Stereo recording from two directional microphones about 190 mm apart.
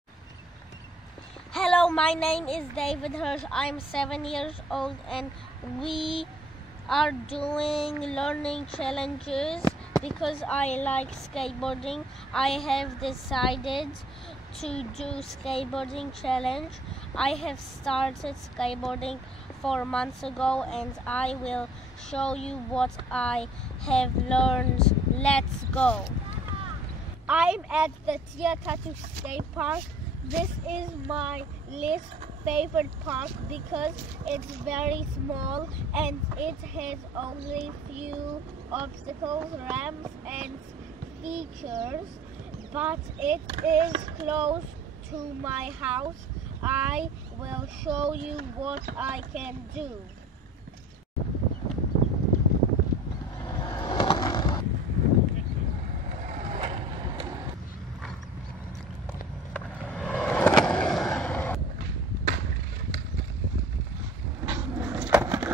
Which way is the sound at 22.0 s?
5° left (ahead or behind).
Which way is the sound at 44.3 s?
10° right (ahead or behind).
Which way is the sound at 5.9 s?
25° left (ahead or behind).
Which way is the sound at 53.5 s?
25° left (ahead or behind).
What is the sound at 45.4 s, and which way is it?
Speech, 5° right (ahead or behind).